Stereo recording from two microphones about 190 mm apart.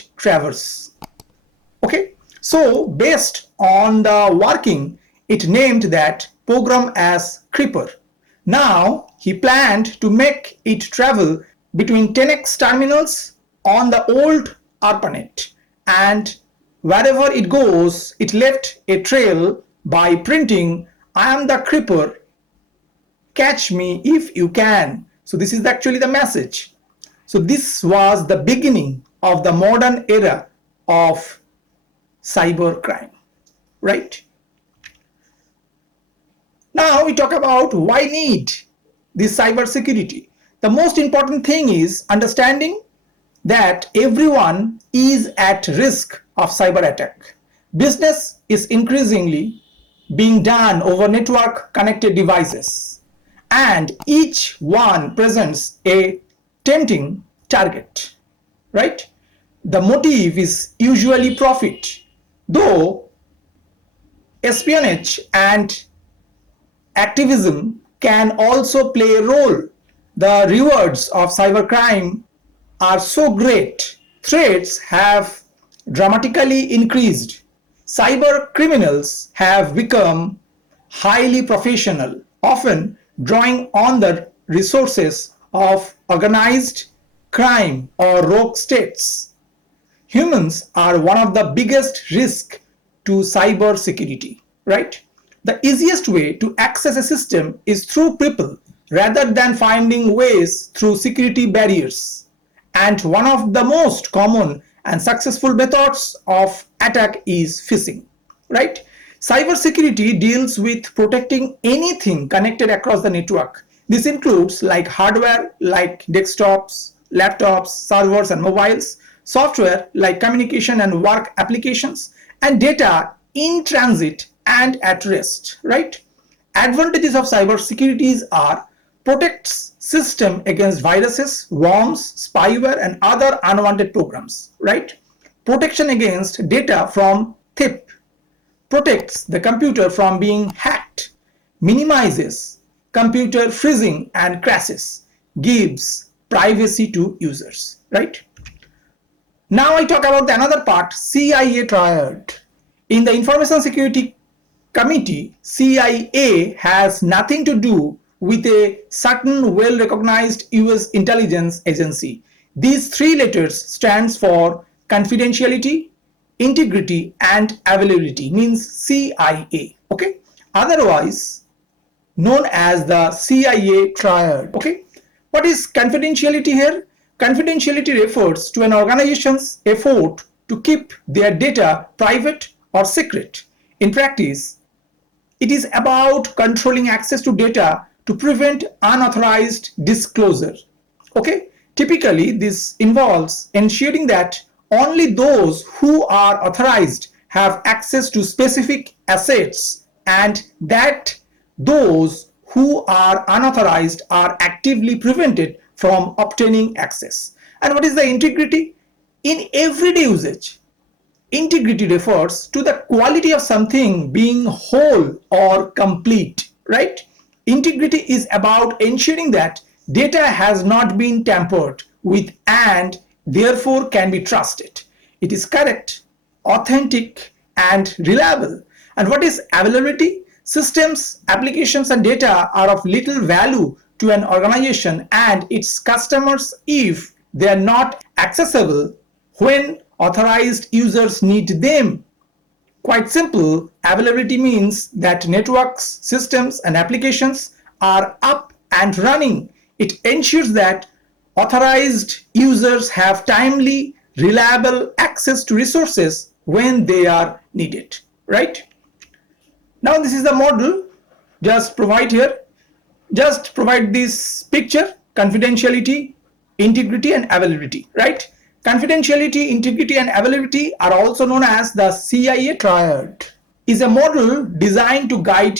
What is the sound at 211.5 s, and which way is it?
Speech, 35° right (ahead or behind).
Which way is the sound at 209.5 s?
35° right (ahead or behind).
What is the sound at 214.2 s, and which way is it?
Speech, 35° right (ahead or behind).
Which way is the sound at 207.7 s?
35° right (ahead or behind).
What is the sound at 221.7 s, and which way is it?
Speech, 35° right (ahead or behind).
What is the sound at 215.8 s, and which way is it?
Speech, 35° right (ahead or behind).